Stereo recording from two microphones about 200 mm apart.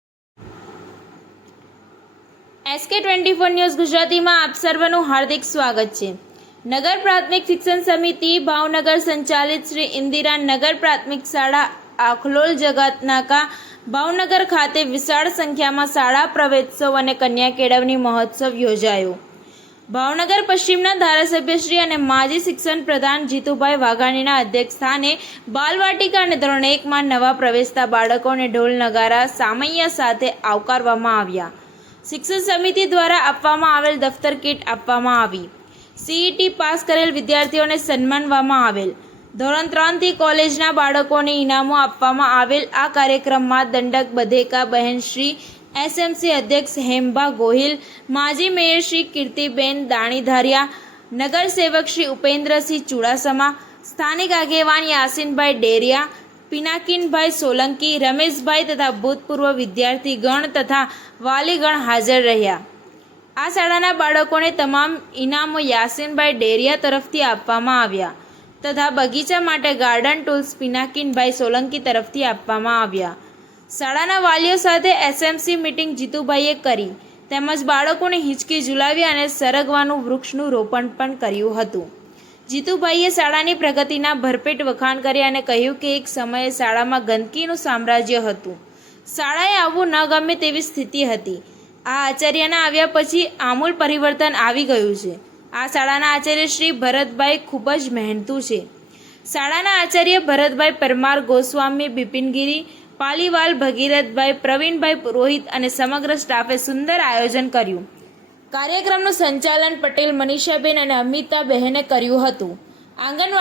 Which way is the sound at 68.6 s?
Centre (ahead or behind).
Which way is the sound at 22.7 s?
5° left (ahead or behind).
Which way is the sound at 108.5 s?
20° right (ahead or behind).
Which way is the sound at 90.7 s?
Centre (ahead or behind).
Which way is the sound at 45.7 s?
Centre (ahead or behind).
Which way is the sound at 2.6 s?
Centre (ahead or behind).